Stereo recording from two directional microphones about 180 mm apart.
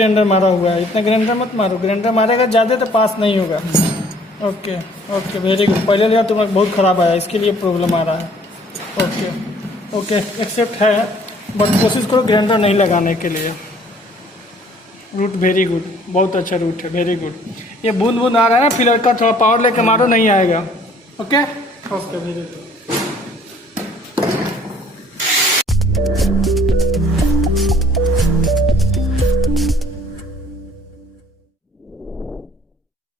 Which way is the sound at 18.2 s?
35° left (ahead or behind).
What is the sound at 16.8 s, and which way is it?
A man's voice, 45° left (ahead or behind).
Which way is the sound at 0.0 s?
35° left (ahead or behind).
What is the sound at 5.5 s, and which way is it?
A man's voice, 30° left (ahead or behind).